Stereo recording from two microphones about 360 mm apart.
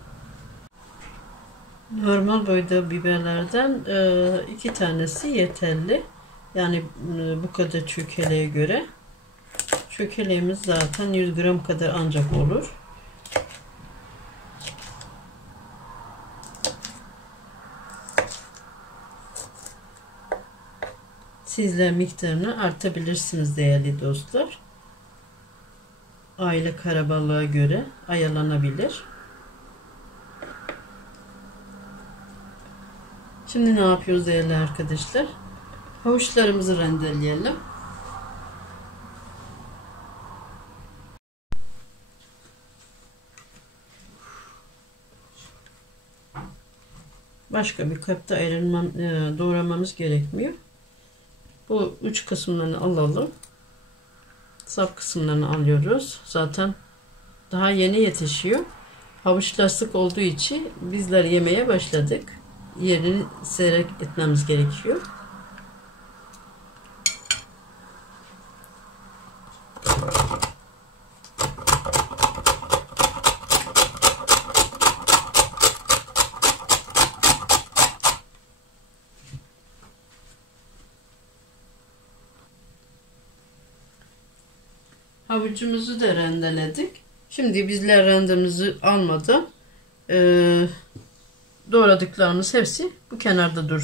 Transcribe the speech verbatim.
Normal boyda biberlerden iki tanesi yeterli. Yani bu kadar çökeleğe göre. Çökeleğimiz zaten yüz gram kadar ancak olur. Sizler miktarını artabilirsiniz değerli dostlar. Aile karabalığa göre ayarlanabilir. Şimdi ne yapıyoruz değerli arkadaşlar? Havuçlarımızı rendeleyelim. Başka bir kapta ayrılmam, doğramamız gerekmiyor. Bu uç kısımlarını alalım. Sap kısımlarını alıyoruz. Zaten daha yeni yetişiyor. Havuçlar sık olduğu için bizler yemeye başladık. Yerini seyrek etmemiz gerekiyor. Havucumuzu da rendeledik. Şimdi bizler rendemizi almadan e, doğradıklarımız hepsi bu kenarda dursun.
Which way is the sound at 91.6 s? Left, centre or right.
Centre.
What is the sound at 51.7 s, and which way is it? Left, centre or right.
Speech, centre.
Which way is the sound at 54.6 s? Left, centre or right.
Centre.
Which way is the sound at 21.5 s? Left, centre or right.
Centre.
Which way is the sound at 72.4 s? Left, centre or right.
Centre.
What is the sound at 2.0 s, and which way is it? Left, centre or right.
Speech, centre.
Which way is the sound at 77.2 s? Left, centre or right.
Centre.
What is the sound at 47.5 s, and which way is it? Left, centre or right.
Speech, centre.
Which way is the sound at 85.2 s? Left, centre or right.
Left.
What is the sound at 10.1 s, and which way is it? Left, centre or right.
Speech, centre.